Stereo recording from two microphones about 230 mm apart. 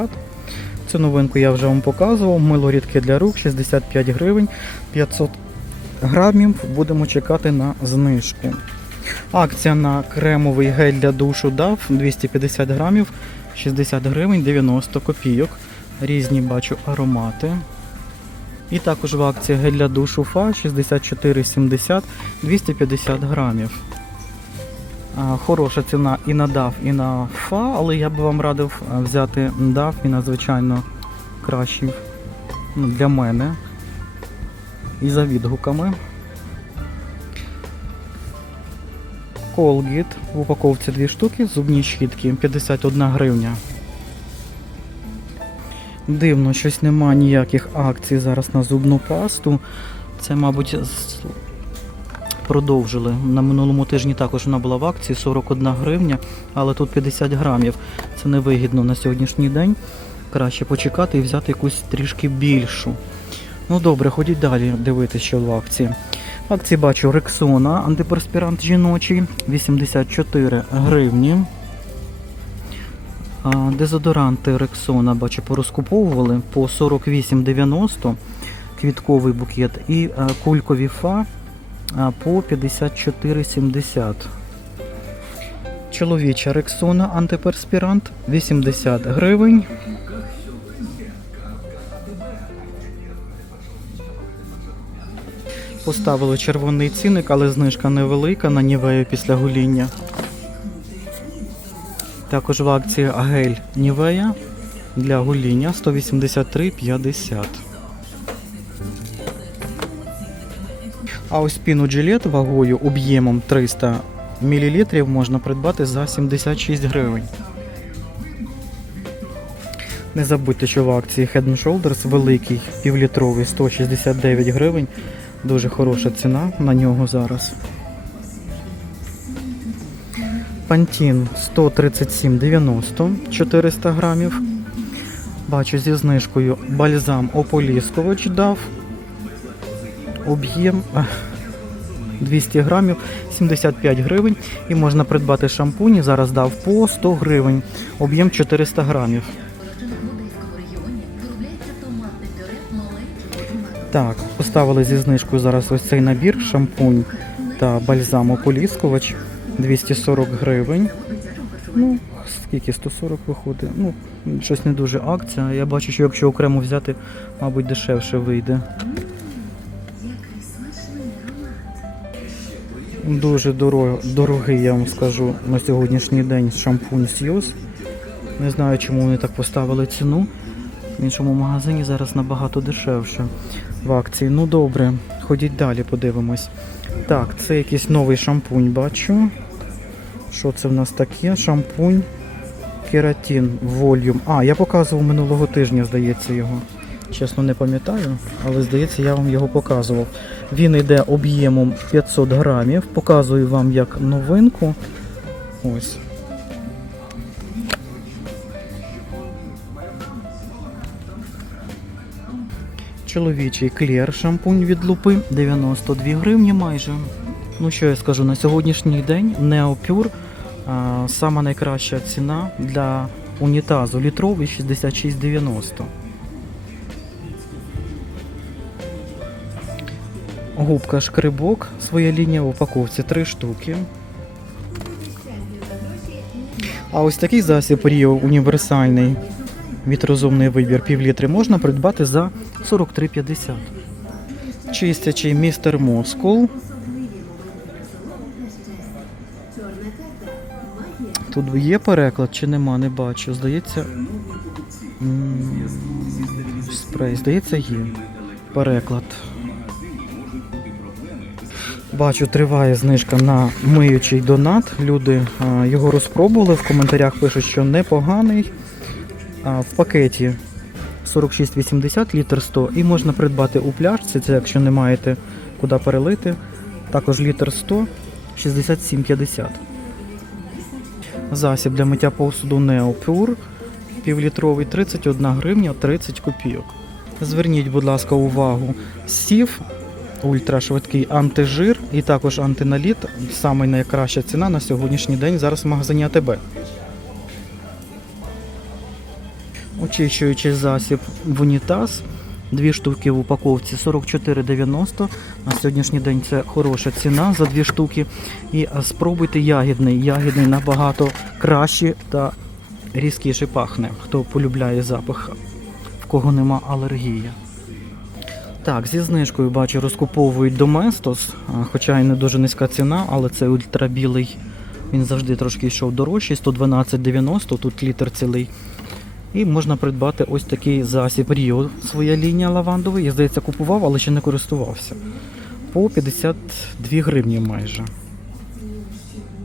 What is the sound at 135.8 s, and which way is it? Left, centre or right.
Speech, centre.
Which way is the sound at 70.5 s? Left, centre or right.
Left.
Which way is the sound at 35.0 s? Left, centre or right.
Centre.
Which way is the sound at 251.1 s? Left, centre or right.
Centre.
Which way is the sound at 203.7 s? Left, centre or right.
Centre.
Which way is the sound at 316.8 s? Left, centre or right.
Centre.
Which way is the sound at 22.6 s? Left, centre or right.
Centre.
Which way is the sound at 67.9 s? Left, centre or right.
Centre.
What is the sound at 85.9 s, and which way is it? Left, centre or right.
Speech, centre.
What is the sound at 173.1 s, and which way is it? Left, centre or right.
Speech, centre.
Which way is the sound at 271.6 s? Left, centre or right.
Centre.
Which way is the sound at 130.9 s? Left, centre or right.
Centre.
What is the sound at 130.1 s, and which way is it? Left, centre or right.
Music, centre.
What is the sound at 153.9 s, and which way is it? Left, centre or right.
Speech, centre.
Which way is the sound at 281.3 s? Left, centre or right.
Centre.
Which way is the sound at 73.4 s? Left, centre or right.
Centre.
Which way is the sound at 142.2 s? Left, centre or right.
Centre.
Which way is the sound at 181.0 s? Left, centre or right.
Centre.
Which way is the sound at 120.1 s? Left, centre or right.
Centre.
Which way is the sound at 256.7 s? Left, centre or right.
Centre.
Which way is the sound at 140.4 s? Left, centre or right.
Centre.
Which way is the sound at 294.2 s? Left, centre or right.
Centre.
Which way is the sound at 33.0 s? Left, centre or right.
Centre.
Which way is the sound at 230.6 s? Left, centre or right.
Centre.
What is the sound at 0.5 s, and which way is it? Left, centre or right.
A man's voice, centre.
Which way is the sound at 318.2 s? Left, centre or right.
Centre.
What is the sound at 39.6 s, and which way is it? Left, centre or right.
Speech, centre.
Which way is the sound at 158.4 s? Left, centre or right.
Centre.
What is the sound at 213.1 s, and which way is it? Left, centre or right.
Speech, centre.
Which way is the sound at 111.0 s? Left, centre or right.
Centre.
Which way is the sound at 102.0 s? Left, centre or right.
Centre.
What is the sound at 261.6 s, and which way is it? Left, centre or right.
Speech, centre.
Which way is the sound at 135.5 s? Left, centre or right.
Centre.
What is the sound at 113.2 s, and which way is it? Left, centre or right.
Speech, centre.